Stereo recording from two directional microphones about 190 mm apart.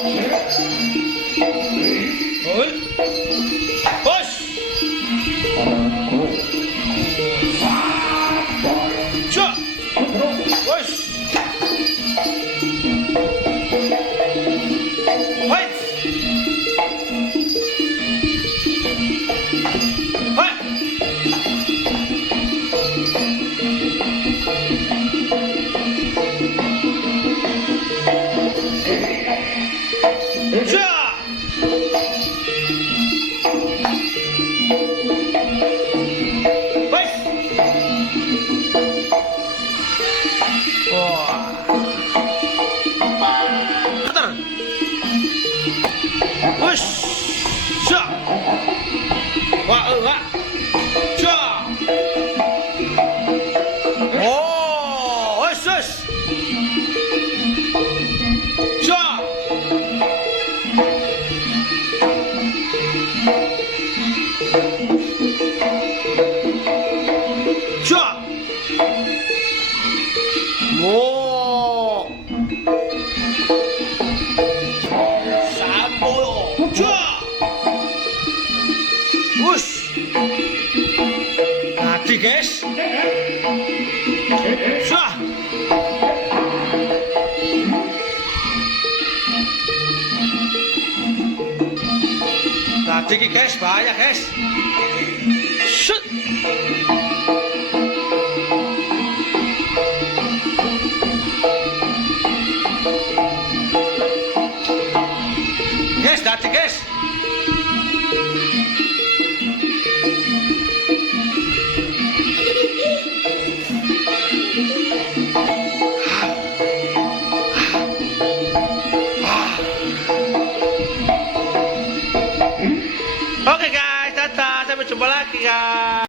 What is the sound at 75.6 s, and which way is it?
Music, 35° right (ahead or behind).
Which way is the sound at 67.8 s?
20° right (ahead or behind).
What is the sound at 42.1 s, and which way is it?
Music, 30° right (ahead or behind).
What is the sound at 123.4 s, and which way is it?
Music, centre (ahead or behind).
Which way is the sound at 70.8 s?
25° right (ahead or behind).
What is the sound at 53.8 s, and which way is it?
Music, 25° right (ahead or behind).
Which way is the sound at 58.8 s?
25° right (ahead or behind).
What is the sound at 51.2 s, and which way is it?
Music, 30° right (ahead or behind).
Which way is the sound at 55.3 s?
10° right (ahead or behind).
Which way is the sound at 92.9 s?
20° right (ahead or behind).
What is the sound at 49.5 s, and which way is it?
Music, 35° right (ahead or behind).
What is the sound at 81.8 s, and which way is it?
Music, 30° right (ahead or behind).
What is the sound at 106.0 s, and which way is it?
Speech, 10° right (ahead or behind).